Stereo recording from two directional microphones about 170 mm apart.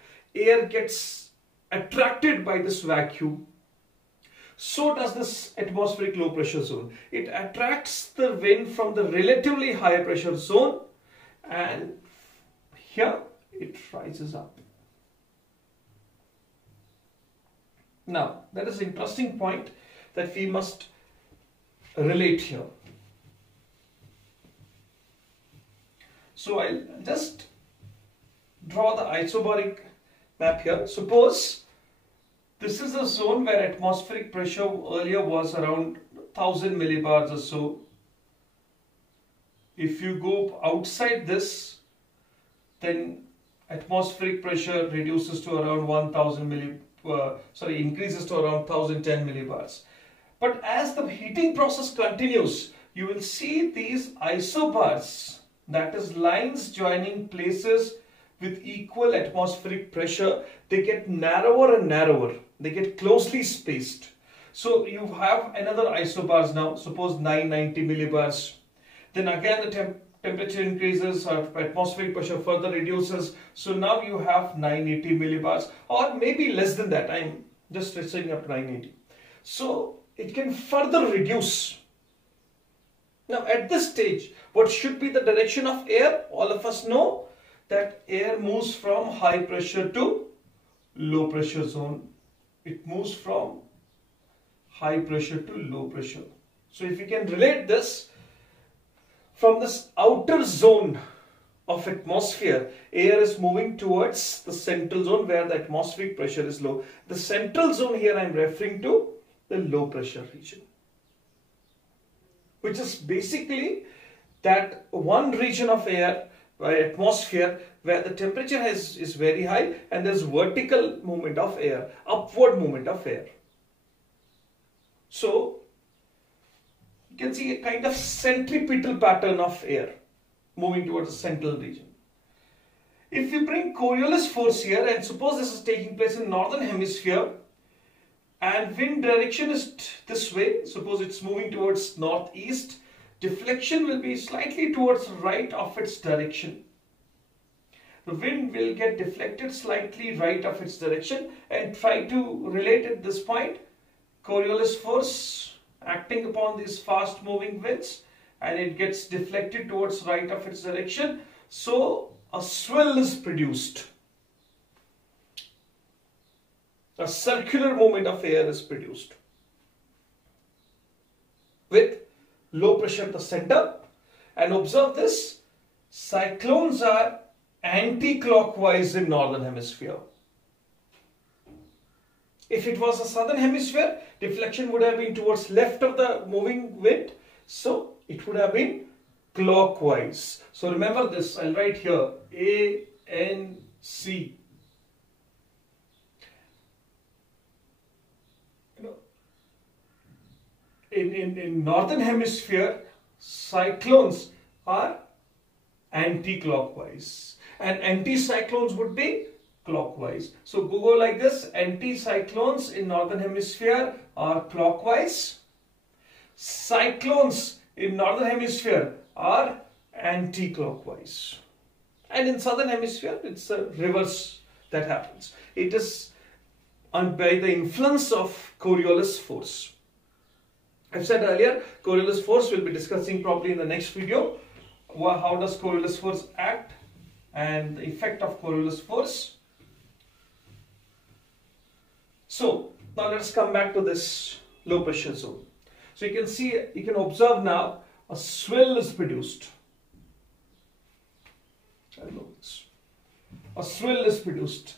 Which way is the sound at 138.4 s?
Centre (ahead or behind).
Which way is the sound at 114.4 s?
5° left (ahead or behind).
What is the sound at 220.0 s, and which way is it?
Speech, 5° left (ahead or behind).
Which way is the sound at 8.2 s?
5° left (ahead or behind).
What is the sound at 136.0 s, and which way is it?
A man's voice, centre (ahead or behind).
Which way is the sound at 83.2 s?
5° left (ahead or behind).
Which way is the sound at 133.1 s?
Centre (ahead or behind).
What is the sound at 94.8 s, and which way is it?
Speech, centre (ahead or behind).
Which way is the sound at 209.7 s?
Centre (ahead or behind).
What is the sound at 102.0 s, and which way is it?
Speech, 5° left (ahead or behind).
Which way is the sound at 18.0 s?
Centre (ahead or behind).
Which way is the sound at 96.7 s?
5° left (ahead or behind).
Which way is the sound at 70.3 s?
5° left (ahead or behind).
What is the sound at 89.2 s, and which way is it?
A man's voice, centre (ahead or behind).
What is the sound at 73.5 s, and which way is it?
A man's voice, centre (ahead or behind).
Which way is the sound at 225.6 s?
Centre (ahead or behind).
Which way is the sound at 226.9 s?
5° left (ahead or behind).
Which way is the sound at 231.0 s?
5° left (ahead or behind).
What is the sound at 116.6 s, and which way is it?
A man's voice, 5° left (ahead or behind).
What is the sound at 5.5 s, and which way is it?
Speech, centre (ahead or behind).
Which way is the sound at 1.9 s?
5° left (ahead or behind).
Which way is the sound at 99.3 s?
5° left (ahead or behind).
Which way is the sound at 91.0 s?
Centre (ahead or behind).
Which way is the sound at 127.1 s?
Centre (ahead or behind).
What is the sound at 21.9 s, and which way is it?
Speech, centre (ahead or behind).